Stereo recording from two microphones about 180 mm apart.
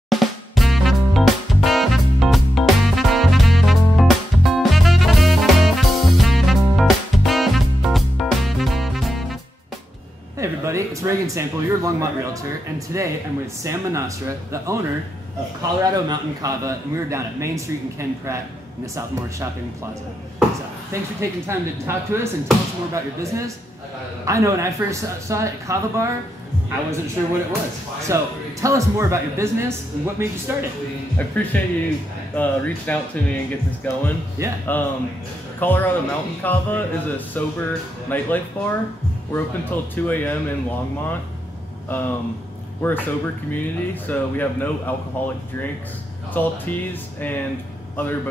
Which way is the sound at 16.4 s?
20° right (ahead or behind).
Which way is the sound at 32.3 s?
10° left (ahead or behind).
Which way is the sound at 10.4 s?
15° right (ahead or behind).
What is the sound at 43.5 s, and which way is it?
Speech, 10° left (ahead or behind).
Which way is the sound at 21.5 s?
15° right (ahead or behind).